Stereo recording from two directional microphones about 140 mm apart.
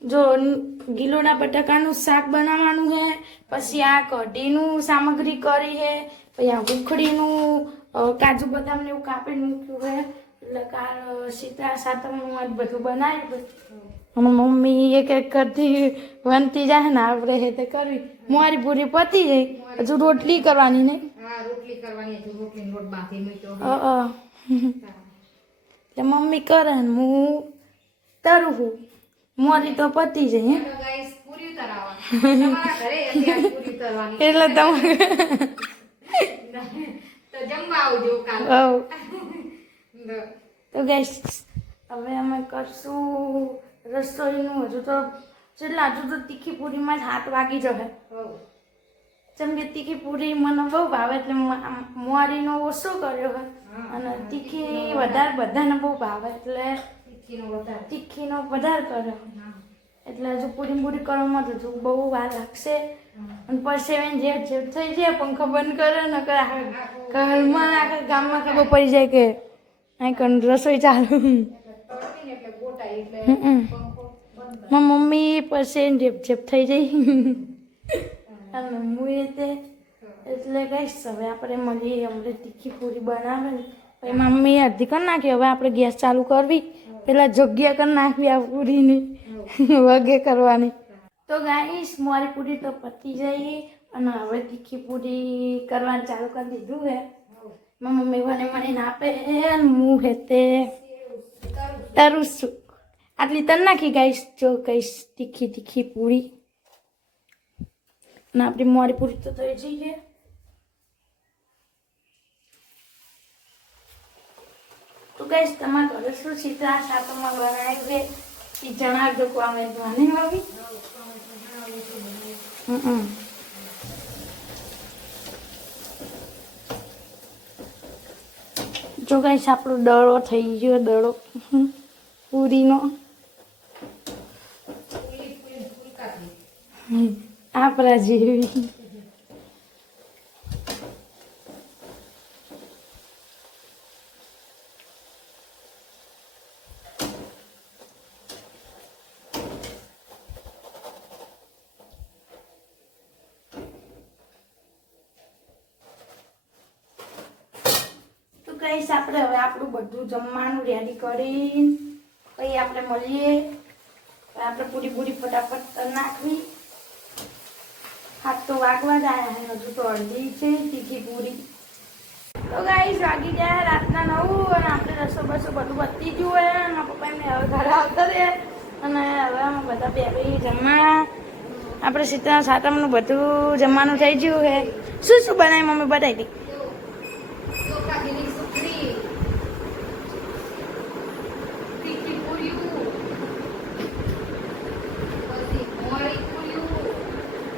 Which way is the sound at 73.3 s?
45° left (ahead or behind).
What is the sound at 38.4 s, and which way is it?
A woman's voice, 10° right (ahead or behind).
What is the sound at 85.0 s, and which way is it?
A woman's voice, centre (ahead or behind).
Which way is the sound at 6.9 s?
40° right (ahead or behind).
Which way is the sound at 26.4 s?
35° right (ahead or behind).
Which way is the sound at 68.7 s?
20° left (ahead or behind).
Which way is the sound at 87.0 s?
45° left (ahead or behind).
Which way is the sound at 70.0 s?
Centre (ahead or behind).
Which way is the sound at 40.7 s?
40° right (ahead or behind).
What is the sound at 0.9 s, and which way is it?
Speech, 55° right (ahead or behind).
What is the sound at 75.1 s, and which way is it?
A woman's voice, centre (ahead or behind).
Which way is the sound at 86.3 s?
30° left (ahead or behind).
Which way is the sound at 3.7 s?
5° right (ahead or behind).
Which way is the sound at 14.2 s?
25° right (ahead or behind).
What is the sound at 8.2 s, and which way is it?
Speech, 65° right (ahead or behind).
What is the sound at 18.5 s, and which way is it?
A woman's voice, 40° right (ahead or behind).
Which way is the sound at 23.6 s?
10° right (ahead or behind).